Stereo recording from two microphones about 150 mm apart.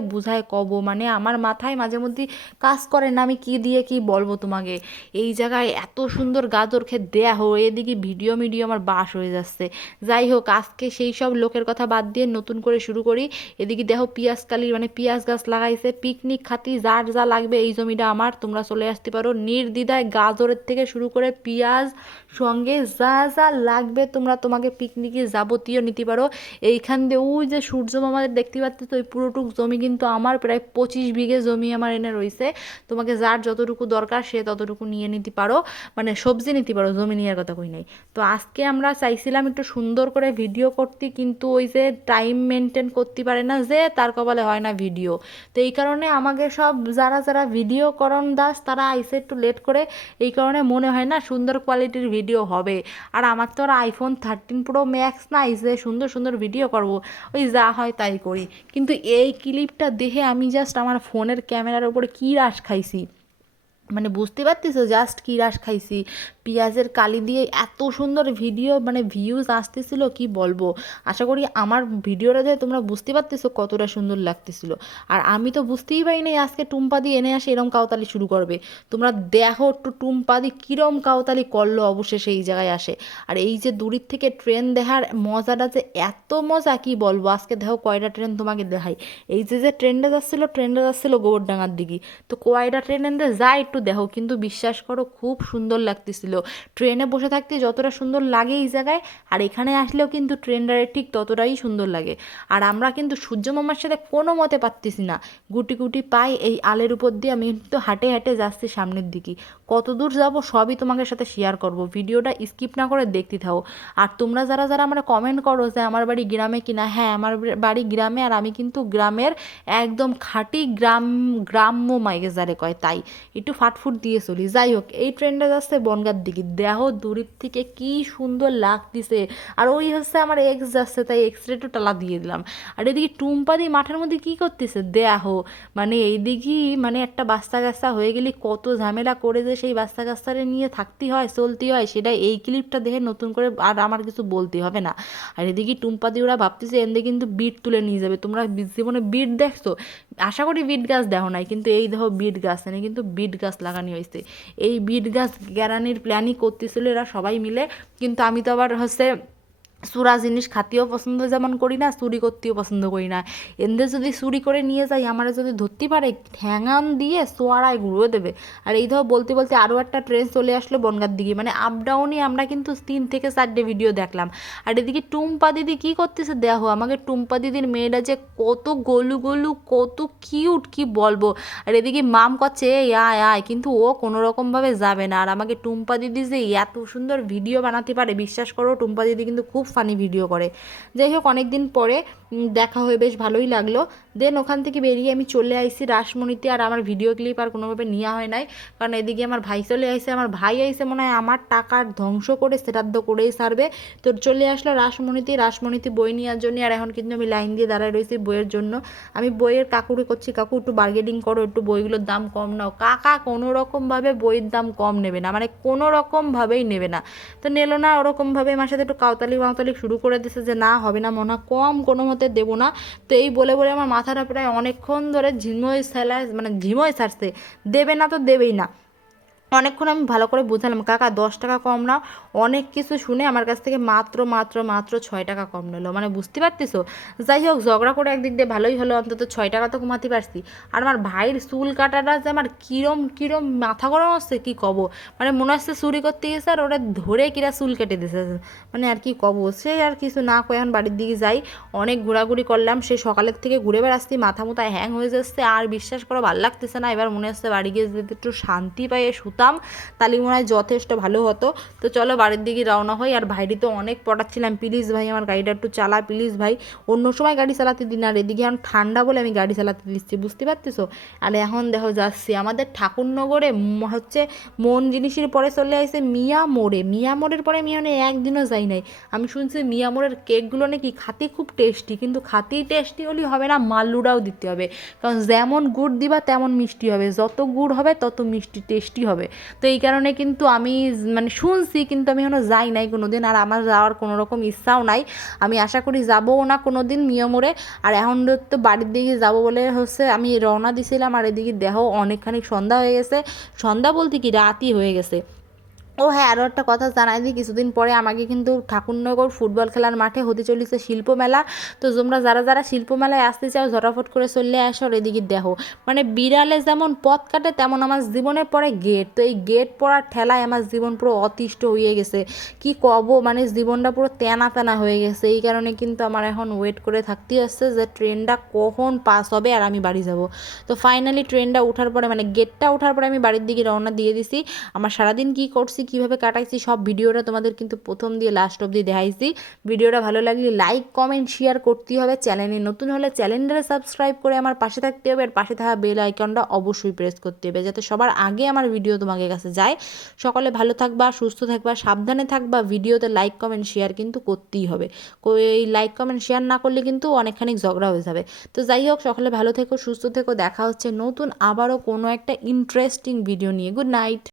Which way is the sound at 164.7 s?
20° right (ahead or behind).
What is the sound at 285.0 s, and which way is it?
A woman's voice, 5° right (ahead or behind).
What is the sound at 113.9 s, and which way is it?
A woman's voice, 15° right (ahead or behind).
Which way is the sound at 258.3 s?
25° right (ahead or behind).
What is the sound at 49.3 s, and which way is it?
A woman's voice, 25° right (ahead or behind).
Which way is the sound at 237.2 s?
20° right (ahead or behind).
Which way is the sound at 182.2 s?
Centre (ahead or behind).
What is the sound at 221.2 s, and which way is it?
A woman's voice, 35° right (ahead or behind).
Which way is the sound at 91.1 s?
35° right (ahead or behind).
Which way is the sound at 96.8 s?
20° right (ahead or behind).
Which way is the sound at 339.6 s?
15° right (ahead or behind).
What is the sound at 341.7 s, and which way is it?
A woman's voice, 20° right (ahead or behind).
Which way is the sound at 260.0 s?
20° right (ahead or behind).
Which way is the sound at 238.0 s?
20° right (ahead or behind).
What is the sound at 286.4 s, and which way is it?
A woman's voice, 10° right (ahead or behind).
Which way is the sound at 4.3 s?
10° left (ahead or behind).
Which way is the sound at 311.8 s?
Centre (ahead or behind).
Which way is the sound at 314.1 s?
30° right (ahead or behind).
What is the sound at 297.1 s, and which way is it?
A woman's voice, 25° right (ahead or behind).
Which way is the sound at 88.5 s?
35° right (ahead or behind).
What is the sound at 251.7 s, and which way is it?
Speech, centre (ahead or behind).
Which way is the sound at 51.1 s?
5° left (ahead or behind).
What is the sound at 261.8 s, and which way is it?
Speech, centre (ahead or behind).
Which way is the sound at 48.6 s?
5° right (ahead or behind).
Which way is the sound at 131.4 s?
5° right (ahead or behind).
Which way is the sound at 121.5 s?
10° right (ahead or behind).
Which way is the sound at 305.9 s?
15° right (ahead or behind).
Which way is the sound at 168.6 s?
25° right (ahead or behind).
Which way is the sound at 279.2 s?
5° left (ahead or behind).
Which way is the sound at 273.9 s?
20° right (ahead or behind).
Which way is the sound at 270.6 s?
15° right (ahead or behind).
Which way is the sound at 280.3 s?
10° right (ahead or behind).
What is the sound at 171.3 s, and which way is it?
Speech, centre (ahead or behind).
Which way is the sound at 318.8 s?
20° right (ahead or behind).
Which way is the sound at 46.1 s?
15° right (ahead or behind).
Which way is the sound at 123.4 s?
15° right (ahead or behind).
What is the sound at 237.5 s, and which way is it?
Speech, 5° right (ahead or behind).